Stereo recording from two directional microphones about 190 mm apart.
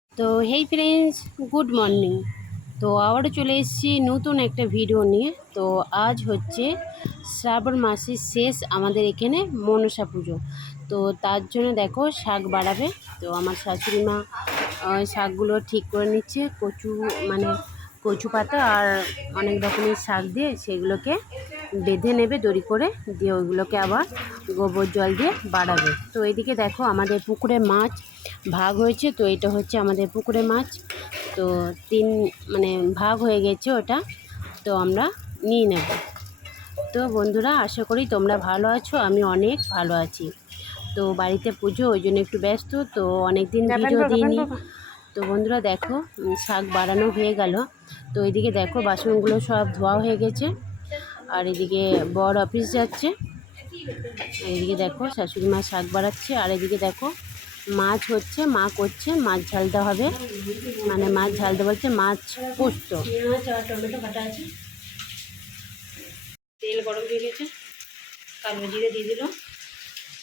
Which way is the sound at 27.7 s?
40° left (ahead or behind).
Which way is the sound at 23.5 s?
15° left (ahead or behind).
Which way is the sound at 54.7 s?
25° left (ahead or behind).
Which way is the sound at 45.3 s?
25° left (ahead or behind).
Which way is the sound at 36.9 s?
25° left (ahead or behind).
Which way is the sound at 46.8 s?
25° left (ahead or behind).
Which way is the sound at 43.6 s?
5° left (ahead or behind).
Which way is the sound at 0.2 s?
30° left (ahead or behind).